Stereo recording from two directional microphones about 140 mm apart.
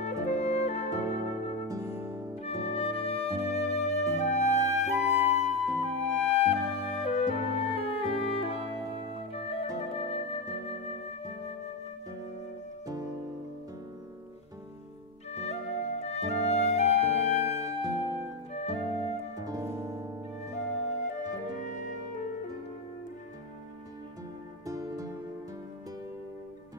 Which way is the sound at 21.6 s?
65° left (ahead or behind).